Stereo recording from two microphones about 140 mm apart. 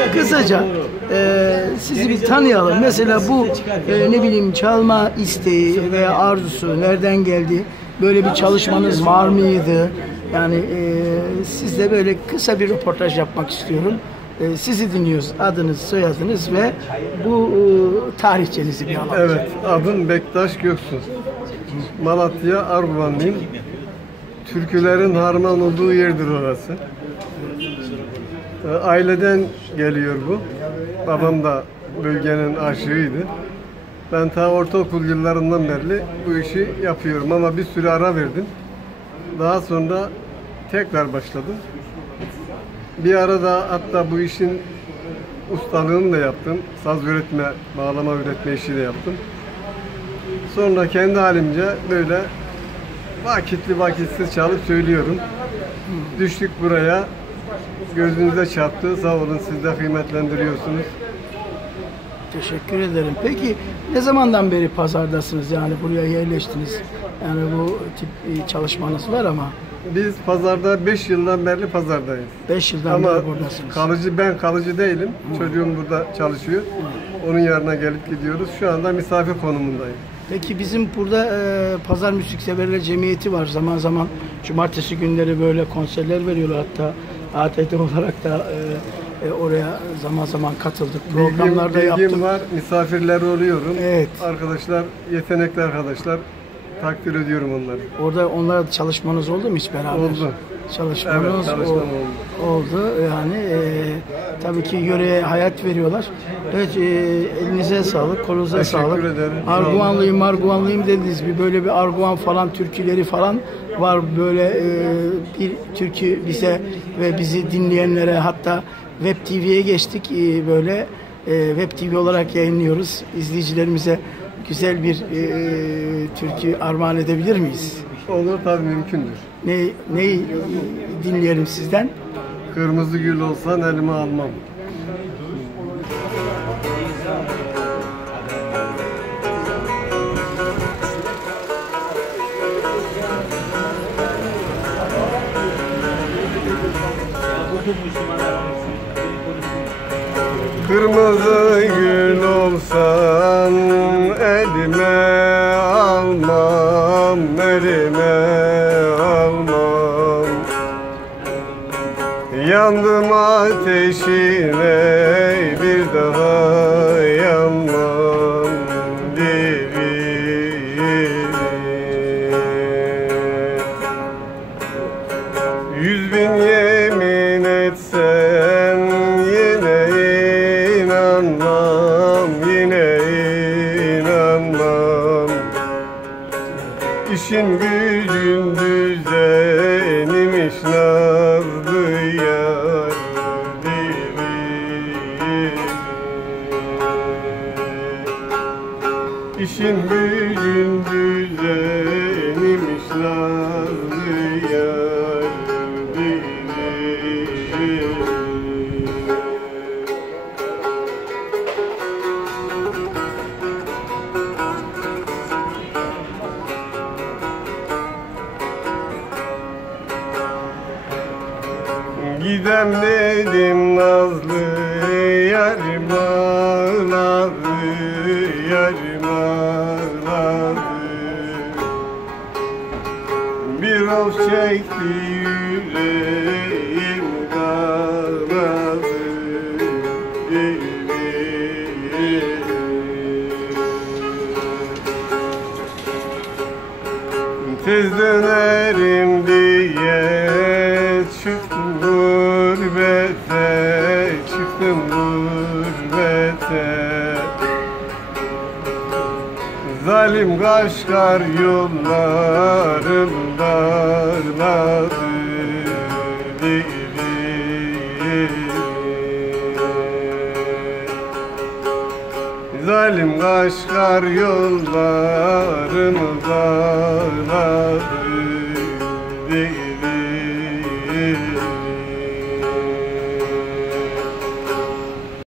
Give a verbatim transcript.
Kısaca e, sizi bir tanıyalım. Mesela bu e, ne bileyim çalma isteği veya arzusu nereden geldi? Böyle bir çalışmanız var mıydı? Yani e, sizle böyle kısa bir röportaj yapmak istiyorum. E, sizi dinliyoruz. Adınız, soyadınız ve bu e, tarihçenizi bir alalım. Evet, adım Bektaş Göksu. Malatya Arguvanlıyım. Türkülerin harman olduğu yerdir orası. E, aileden geliyor bu. Babam da bölgenin aşığıydı. Ben ta ortaokul yıllarından beri bu işi yapıyorum ama bir süre ara verdim. Daha sonra tekrar başladım. Bir arada hatta bu işin ustalığını da yaptım. Saz üretme, bağlama üretme işi de yaptım. Sonra kendi halimce böyle vakitli vakitsiz çalıp söylüyorum. Düştük buraya. Gözünüze çarptı. Sağ olun, siz de kıymetlendiriyorsunuz. Teşekkür ederim. Peki ne zamandan beri pazardasınız, yani buraya yerleştiniz? Yani bu tip çalışmanız var ama. Biz pazarda beş yıldan beri pazardayız. beş yıldan ama beri buradasınız. Kalıcı, ben kalıcı değilim. Hı. Çocuğum burada çalışıyor. Hı. Onun yanına gelip gidiyoruz. Şu anda misafir konumundayım. Peki bizim burada e, Pazar Müzikseverler Cemiyeti var. Zaman zaman cumartesi günleri böyle konserler veriyorlar. Hatta A T T olarak da e, e, oraya zaman zaman katıldık. Programlarda bilgim, bilgim yaptık. Var, misafirler oluyorum. Evet. Arkadaşlar, yetenekli arkadaşlar. Takdir ediyorum onları. Orada onlara da çalışmanız oldu mu hiç beraber? Oldu. Çalışmanız evet, çalışmam oldu. oldu. Yani e, tabii ki yöreye hayat veriyorlar. Evet, e, elinize sağlık, kolunuza Teşekkür sağlık. Ederim. Arguvanlıyım, Arguvanlıyım dediniz. Bir böyle bir Arguvan falan, türküleri falan var. Böyle e, bir türkü bize ve bizi dinleyenlere, hatta Web T V'ye geçtik. E, böyle e, Web T V olarak yayınlıyoruz. İzleyicilerimize güzel bir e, türkü armağan edebilir miyiz? Olur, tabii mümkündür. Ne, neyi dinleyelim sizden? Kırmızı gül olsan elime almam. Kırmızı gül olsan elime almam, elime almam. Yandım ateşine, bir daha yanmam, diri. Yüz bin yemin etsen yine inanmam, yine inanmam. İşin gücün düzeniymiş nazlı yar, diri. İşin gücün düzeniymiş nazlı yar, diri. Gidem dedim nazlı yarim ağladı, yarim ağladı. Bir of çekti yüreğim dağladı, tez dönerim diye çıktım gurbete, çıktım gurbete. Zalim Kaşgar yollarım darladı, diri. Zalim Kaşgar yollarım darladı, diri.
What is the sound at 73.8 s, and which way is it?
Speech, centre (ahead or behind).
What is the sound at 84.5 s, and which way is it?
Speech, 5° left (ahead or behind).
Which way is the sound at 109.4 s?
25° left (ahead or behind).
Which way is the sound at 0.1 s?
20° left (ahead or behind).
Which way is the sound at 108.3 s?
15° left (ahead or behind).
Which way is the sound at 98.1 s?
25° left (ahead or behind).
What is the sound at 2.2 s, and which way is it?
A man's voice, 20° left (ahead or behind).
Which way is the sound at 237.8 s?
Centre (ahead or behind).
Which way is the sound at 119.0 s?
25° left (ahead or behind).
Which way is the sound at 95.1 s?
Centre (ahead or behind).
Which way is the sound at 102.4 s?
25° left (ahead or behind).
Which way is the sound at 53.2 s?
Centre (ahead or behind).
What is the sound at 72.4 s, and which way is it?
Speech, 20° left (ahead or behind).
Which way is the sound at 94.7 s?
5° right (ahead or behind).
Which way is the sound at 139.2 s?
10° left (ahead or behind).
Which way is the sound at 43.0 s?
Centre (ahead or behind).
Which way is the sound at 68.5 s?
25° left (ahead or behind).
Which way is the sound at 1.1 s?
25° left (ahead or behind).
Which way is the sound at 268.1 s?
5° left (ahead or behind).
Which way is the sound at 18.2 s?
30° left (ahead or behind).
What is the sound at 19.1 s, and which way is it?
A man's voice, centre (ahead or behind).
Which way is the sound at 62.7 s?
20° left (ahead or behind).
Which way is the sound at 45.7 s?
Centre (ahead or behind).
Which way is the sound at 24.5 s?
5° left (ahead or behind).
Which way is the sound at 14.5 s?
35° left (ahead or behind).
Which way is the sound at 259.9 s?
5° left (ahead or behind).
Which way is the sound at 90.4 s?
25° left (ahead or behind).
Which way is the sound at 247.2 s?
Centre (ahead or behind).